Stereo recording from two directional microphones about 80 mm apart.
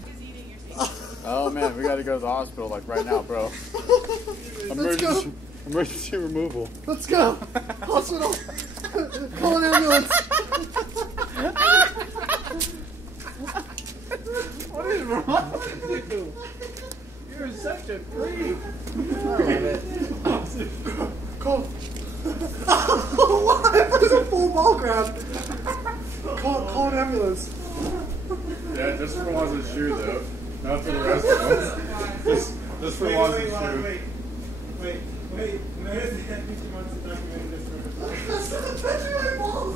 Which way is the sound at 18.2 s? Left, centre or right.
Right.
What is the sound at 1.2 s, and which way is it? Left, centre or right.
Speech, left.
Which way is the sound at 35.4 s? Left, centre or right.
Right.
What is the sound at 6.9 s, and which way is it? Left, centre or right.
Speech, right.